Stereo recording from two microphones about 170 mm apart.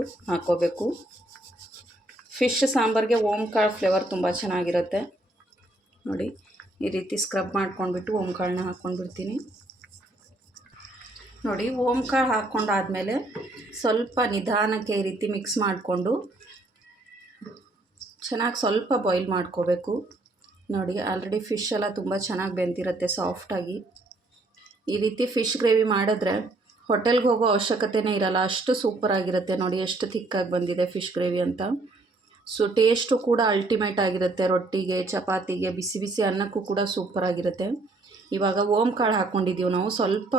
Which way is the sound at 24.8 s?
25° right (ahead or behind).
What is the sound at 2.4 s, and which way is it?
Speech, centre (ahead or behind).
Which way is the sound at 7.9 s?
15° right (ahead or behind).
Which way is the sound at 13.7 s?
25° right (ahead or behind).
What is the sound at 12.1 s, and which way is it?
Speech, 5° right (ahead or behind).